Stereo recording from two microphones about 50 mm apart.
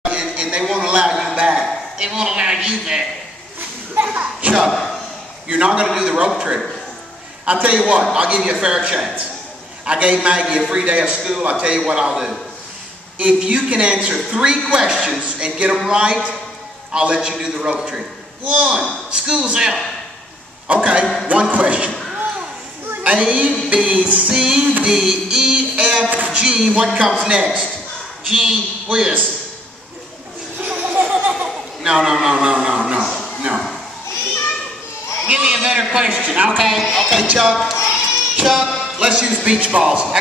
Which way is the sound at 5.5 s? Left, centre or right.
Right.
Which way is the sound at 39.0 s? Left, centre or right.
Centre.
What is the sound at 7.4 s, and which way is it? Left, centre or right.
A man's voice, right.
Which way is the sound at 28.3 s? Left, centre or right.
Centre.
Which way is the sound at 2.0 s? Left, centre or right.
Centre.